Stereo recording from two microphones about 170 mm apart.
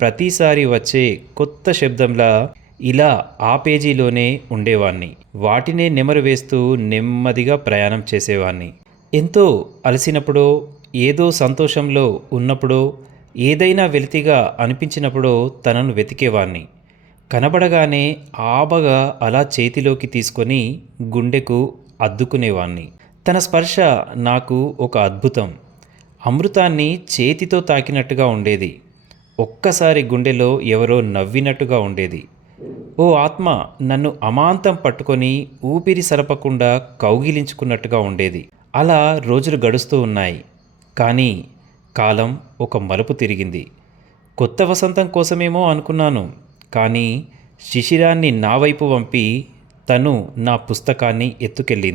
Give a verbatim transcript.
ప్రతిసారి వచ్చే కొత్త శబ్దంలా ఇలా ఆ పేజీలోనే ఉండేవాణ్ణి. వాటినే నెమరు వేస్తూ నెమ్మదిగా ప్రయాణం చేసేవాణ్ణి. ఎంతో అలసినప్పుడో, ఏదో సంతోషంలో ఉన్నప్పుడో, ఏదైనా వెలితిగా అనిపించినప్పుడో తనను వెతికేవాణ్ణి. కనబడగానే ఆబగా అలా చేతిలోకి తీసుకొని గుండెకు అద్దుకునేవాణ్ణి. తన స్పర్శ నాకు ఒక అద్భుతం. అమృతాన్ని చేతితో తాకినట్టుగా ఉండేది. ఒక్కసారి గుండెలో ఎవరో నవ్వినట్టుగా ఉండేది. ఓ ఆత్మ నన్ను అమాంతం పట్టుకొని ఊపిరి సరపకుండా కౌగిలించుకున్నట్టుగా ఉండేది. అలా రోజులు గడుస్తూ ఉన్నాయి. కానీ కాలం ఒక మలుపు తిరిగింది. కొత్త వసంతం కోసమేమో అనుకున్నాను. కానీ శిశిరాన్ని నా వైపు వంపి తను నా పుస్తకాన్ని ఎత్తుకెళ్ళింది.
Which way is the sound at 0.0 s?
50° right (ahead or behind).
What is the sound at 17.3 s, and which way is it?
Speech, 50° right (ahead or behind).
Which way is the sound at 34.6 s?
45° right (ahead or behind).